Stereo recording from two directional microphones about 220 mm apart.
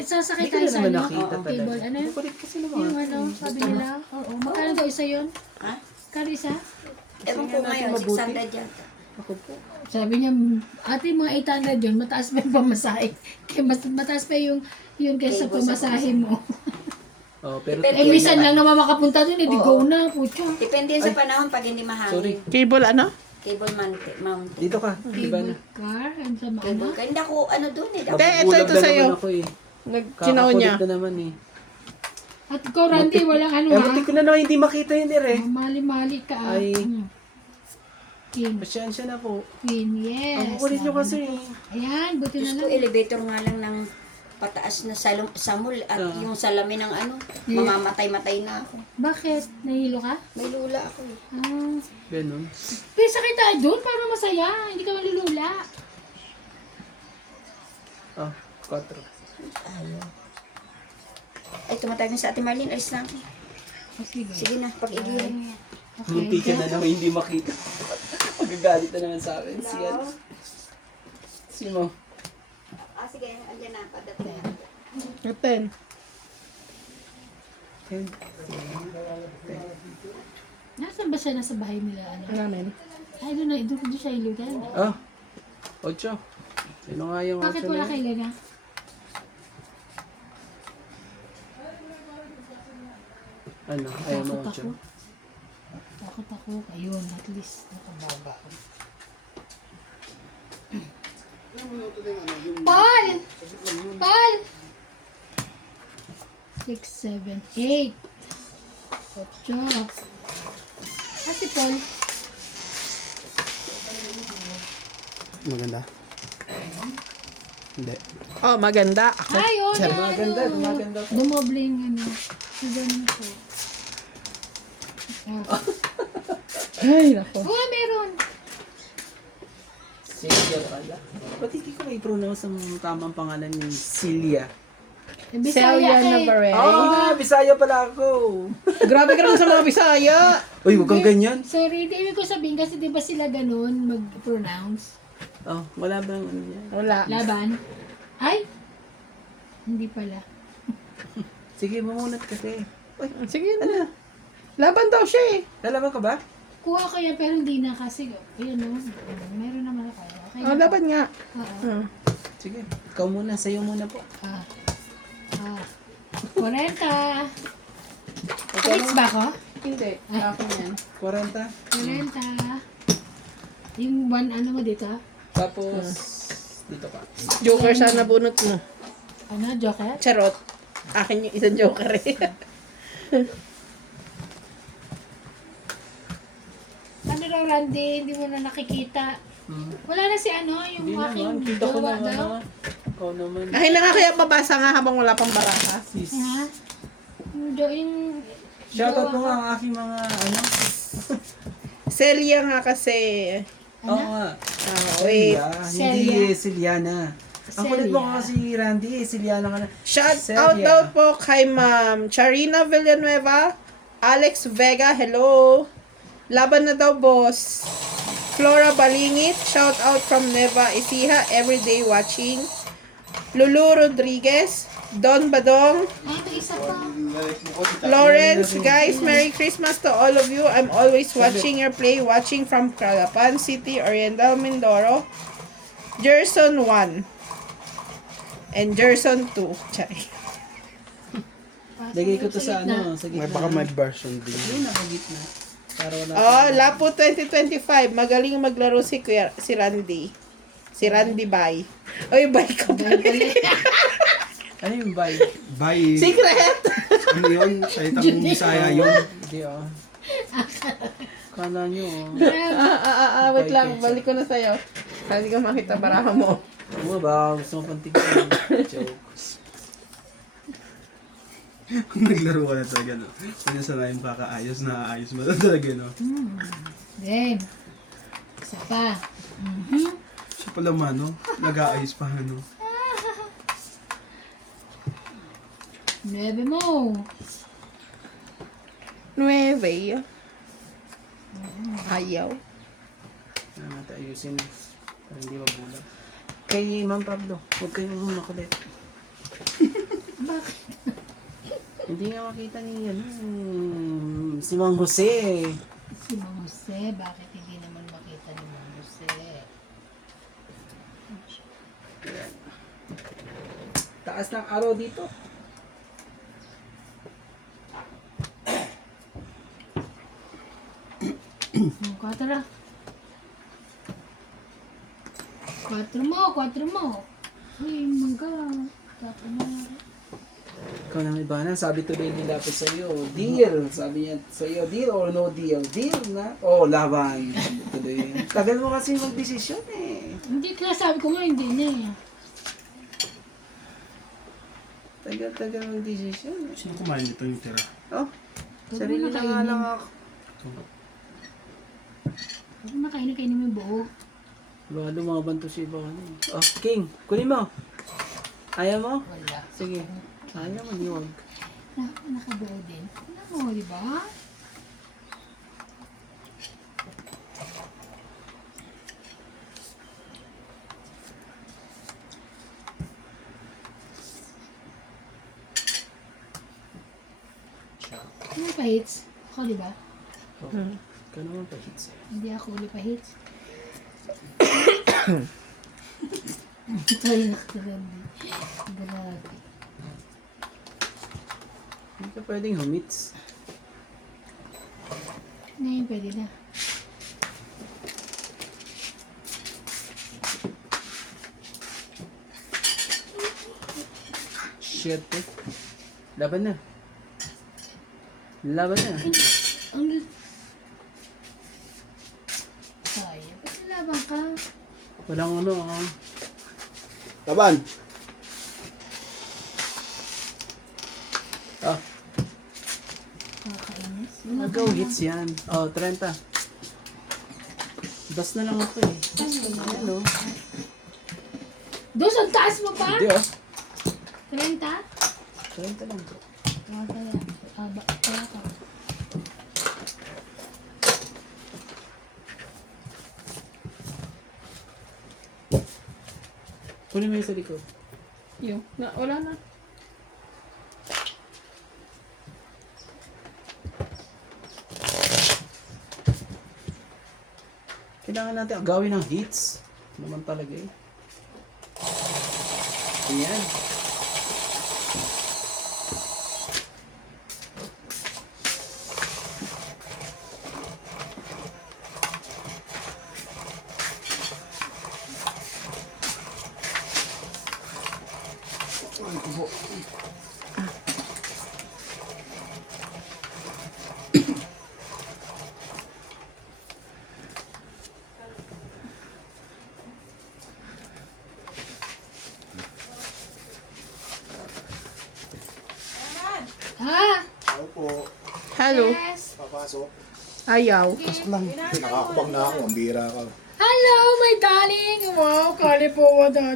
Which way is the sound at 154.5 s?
45° right (ahead or behind).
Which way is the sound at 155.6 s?
10° right (ahead or behind).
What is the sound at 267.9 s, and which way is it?
Speech, 50° right (ahead or behind).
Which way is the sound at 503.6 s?
40° left (ahead or behind).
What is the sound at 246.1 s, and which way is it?
Speech, 35° right (ahead or behind).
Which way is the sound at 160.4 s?
50° right (ahead or behind).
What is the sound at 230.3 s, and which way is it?
Speech, 40° right (ahead or behind).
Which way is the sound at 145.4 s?
10° right (ahead or behind).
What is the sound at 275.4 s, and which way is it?
Speech, 50° left (ahead or behind).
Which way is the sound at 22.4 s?
55° right (ahead or behind).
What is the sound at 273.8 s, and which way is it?
Speech, 50° left (ahead or behind).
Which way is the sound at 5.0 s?
40° left (ahead or behind).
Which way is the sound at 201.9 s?
40° right (ahead or behind).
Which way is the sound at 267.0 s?
10° right (ahead or behind).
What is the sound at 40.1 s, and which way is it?
A woman's voice, 35° left (ahead or behind).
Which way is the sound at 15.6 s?
35° left (ahead or behind).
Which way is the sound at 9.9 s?
30° left (ahead or behind).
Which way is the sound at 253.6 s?
35° right (ahead or behind).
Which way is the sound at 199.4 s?
10° right (ahead or behind).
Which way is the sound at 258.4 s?
50° left (ahead or behind).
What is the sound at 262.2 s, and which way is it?
Speech, 50° right (ahead or behind).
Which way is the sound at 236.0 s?
40° right (ahead or behind).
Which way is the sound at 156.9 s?
30° left (ahead or behind).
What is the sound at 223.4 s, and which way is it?
Speech, 40° right (ahead or behind).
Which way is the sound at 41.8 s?
35° left (ahead or behind).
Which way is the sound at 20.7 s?
55° left (ahead or behind).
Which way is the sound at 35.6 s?
30° left (ahead or behind).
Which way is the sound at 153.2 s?
50° right (ahead or behind).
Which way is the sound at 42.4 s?
55° left (ahead or behind).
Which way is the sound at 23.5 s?
55° left (ahead or behind).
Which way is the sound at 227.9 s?
40° right (ahead or behind).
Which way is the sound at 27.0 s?
55° left (ahead or behind).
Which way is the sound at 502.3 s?
35° left (ahead or behind).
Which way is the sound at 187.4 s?
30° left (ahead or behind).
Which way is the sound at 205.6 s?
30° left (ahead or behind).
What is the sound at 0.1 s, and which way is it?
A woman's voice, 45° left (ahead or behind).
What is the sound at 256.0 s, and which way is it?
Speech, 50° right (ahead or behind).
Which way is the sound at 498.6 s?
50° right (ahead or behind).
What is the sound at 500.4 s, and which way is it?
Speech, 50° right (ahead or behind).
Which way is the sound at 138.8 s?
45° right (ahead or behind).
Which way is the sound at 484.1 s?
45° right (ahead or behind).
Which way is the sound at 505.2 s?
40° left (ahead or behind).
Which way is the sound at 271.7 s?
50° left (ahead or behind).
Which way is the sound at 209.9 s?
40° right (ahead or behind).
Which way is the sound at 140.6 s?
10° right (ahead or behind).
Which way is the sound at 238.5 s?
40° right (ahead or behind).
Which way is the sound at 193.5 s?
40° right (ahead or behind).